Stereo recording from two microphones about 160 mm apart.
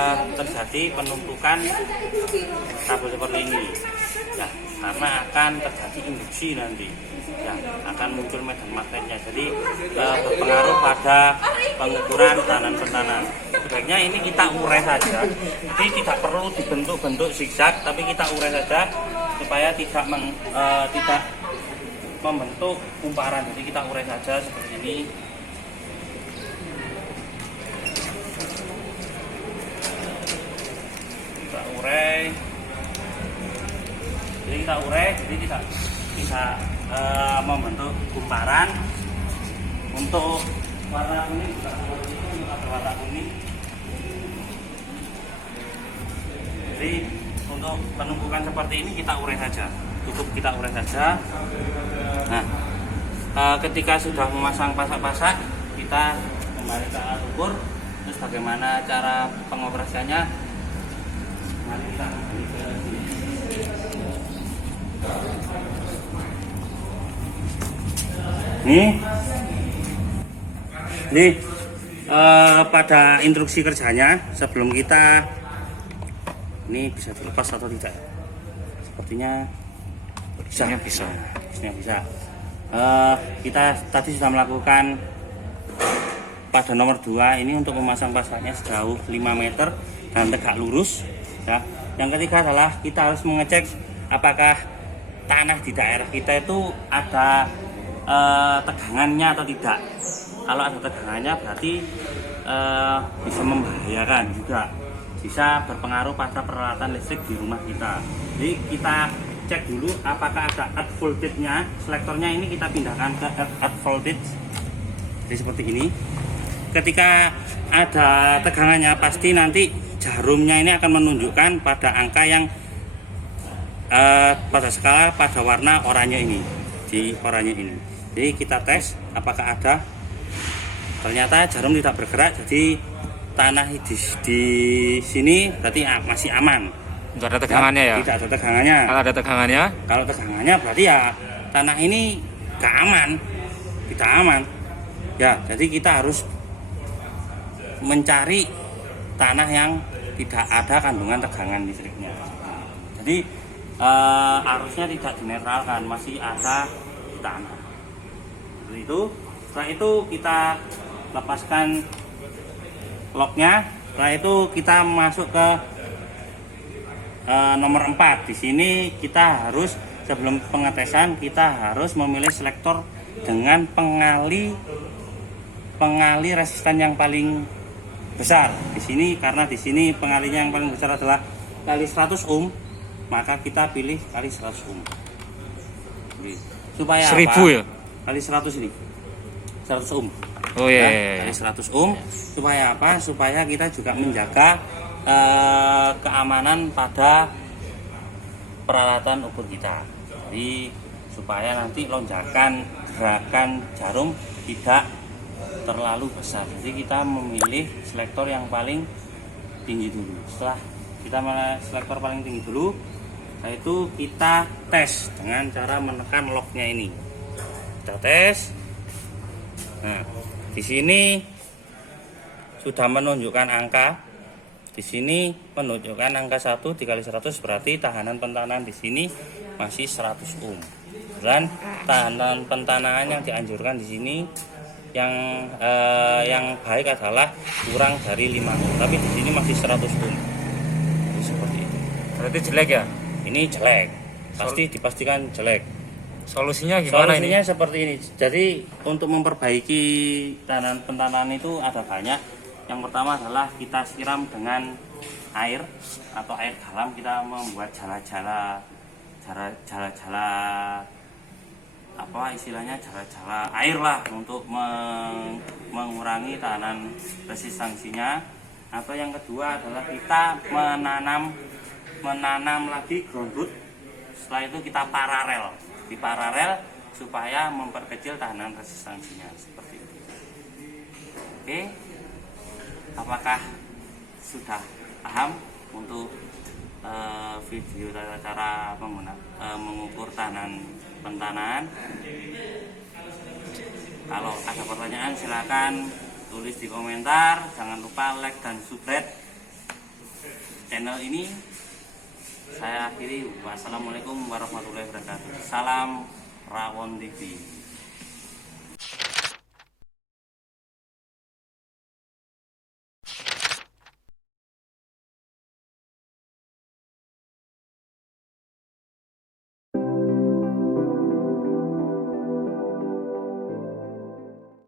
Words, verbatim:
terjadi penumpukan kabel seperti ini ya, karena akan terjadi induksi nanti ya, akan muncul medan magnetnya, jadi eh, berpengaruh pada pengukuran tahanan-pentahanan. Sebaiknya ini kita urai saja, jadi tidak perlu dibentuk-bentuk zigzag, tapi kita urai saja supaya tidak meng, eh, tidak membentuk kumparan. Jadi kita urai saja seperti ini. Kita urai, jadi kita urai, jadi tidak tidak uh, membentuk kumparan. Untuk warna kuning juga seperti itu, untuk warna kuning. Jadi untuk penumpukan seperti ini kita urai saja, cukup kita urai saja. Nah, uh, ketika sudah memasang pasak-pasak, kita kembali ke alat ukur. Terus bagaimana cara pengoperasiannya? Mari kita kembali ke sini. Nih, nih eh, pada instruksi kerjanya sebelum kita ini bisa terlepas atau tidak? Sepertinya bisa, bisa, bisa. bisa. Eh, kita tadi sudah melakukan pada nomor dua ini untuk memasang pasaknya sejauh lima meter dan tegak lurus. Ya. Yang ketiga adalah kita harus mengecek apakah tanah di daerah kita itu ada eh, tegangannya atau tidak. Kalau ada tegangannya berarti eh, bisa membahayakan juga, bisa berpengaruh pada peralatan listrik di rumah kita. Jadi kita cek dulu apakah ada earth voltage-nya. Selektornya ini kita pindahkan ke earth voltage. Jadi seperti ini. Ketika ada tegangannya pasti nanti jarumnya ini akan menunjukkan pada angka yang uh, pada skala pada warna oranye ini, di oranye ini. Jadi kita tes apakah ada. Ternyata jarum tidak bergerak, jadi tanah di, di sini berarti masih aman. Tidak ada tegangannya ya? Tidak ada tegangannya. Kalau ada tegangannya? Kalau tegangannya berarti ya tanah ini gak aman, tidak aman. Ya, jadi kita harus mencari tanah yang tidak ada kandungan tegangan listriknya. Jadi uh, arusnya tidak dinetralkan, masih ada tanah. Seperti itu. Setelah itu kita lepaskan locknya. Setelah itu kita masuk ke E, nomor empat, di sini kita harus sebelum pengetesan kita harus memilih selektor dengan pengali pengali resisten yang paling besar. Di sini karena di sini pengalinya yang paling besar adalah kali seratus ohm, maka kita pilih kali seratus ohm. Jadi, supaya seribu apa? Ya? Kali seratus ini. seratus ohm. Oh iya, iya, iya. Kali seratus ohm supaya apa? Supaya kita juga menjaga eh, keamanan pada peralatan ukur kita. Jadi supaya nanti lonjakan gerakan jarum tidak terlalu besar. Jadi kita memilih selektor yang paling tinggi dulu. Setelah kita memilih selektor paling tinggi dulu, setelah itu kita tes dengan cara menekan locknya ini. Kita tes. Nah, di sini sudah menunjukkan angka. Di sini menunjukkan angka satu dikali seratus, berarti tahanan pentanan di sini masih seratus ohm. Dan tahanan pentanaan yang dianjurkan di sini yang eh, yang baik adalah kurang dari lima ohm. Tapi di sini masih seratus ohm. Seperti itu. Berarti jelek ya? Ini jelek. Pasti dipastikan jelek. Solusinya gimana? Solusinya ini? Seperti ini. Jadi untuk memperbaiki tahanan pentanan itu ada banyak. Yang pertama adalah kita siram dengan air atau air garam. Kita membuat jala-jala jala-jala apa istilahnya jala-jala air lah untuk meng mengurangi tahanan resistansinya. Atau yang kedua adalah kita menanam menanam lagi ground root. Setelah itu kita paralel di paralel supaya memperkecil tahanan resistansinya seperti itu. Oke, apakah sudah paham untuk uh, video cara pengguna uh, mengukur tahanan pentanan? Kalau ada pertanyaan silakan tulis di komentar. Jangan lupa like dan subscribe channel ini. Saya akhiri. Wassalamualaikum warahmatullahi wabarakatuh. Salam Rawon T V.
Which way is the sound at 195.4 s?
45° right (ahead or behind).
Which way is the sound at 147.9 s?
70° right (ahead or behind).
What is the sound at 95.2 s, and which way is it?
Speech, 55° right (ahead or behind).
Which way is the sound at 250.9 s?
40° right (ahead or behind).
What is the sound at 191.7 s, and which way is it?
Speech, 80° right.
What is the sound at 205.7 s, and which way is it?
Speech, 40° right (ahead or behind).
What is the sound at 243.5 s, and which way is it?
Mantra, 35° right (ahead or behind).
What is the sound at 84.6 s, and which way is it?
A man's voice, 60° right (ahead or behind).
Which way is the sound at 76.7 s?
75° right (ahead or behind).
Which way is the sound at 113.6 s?
40° right (ahead or behind).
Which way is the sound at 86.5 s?
80° right.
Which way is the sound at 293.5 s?
Centre (ahead or behind).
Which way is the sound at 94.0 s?
70° right (ahead or behind).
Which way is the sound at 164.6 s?
65° right (ahead or behind).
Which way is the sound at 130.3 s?
Centre (ahead or behind).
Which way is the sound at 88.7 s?
40° right (ahead or behind).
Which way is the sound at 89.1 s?
55° right (ahead or behind).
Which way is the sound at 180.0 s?
45° right (ahead or behind).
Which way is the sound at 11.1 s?
40° left (ahead or behind).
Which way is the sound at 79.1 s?
75° right (ahead or behind).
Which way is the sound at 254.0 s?
20° right (ahead or behind).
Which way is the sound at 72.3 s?
80° right.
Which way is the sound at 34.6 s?
Centre (ahead or behind).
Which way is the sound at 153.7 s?
20° right (ahead or behind).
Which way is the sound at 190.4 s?
Centre (ahead or behind).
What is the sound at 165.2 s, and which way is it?
A man's voice, 40° right (ahead or behind).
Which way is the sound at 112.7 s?
20° right (ahead or behind).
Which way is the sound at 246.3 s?
Centre (ahead or behind).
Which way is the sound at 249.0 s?
65° right (ahead or behind).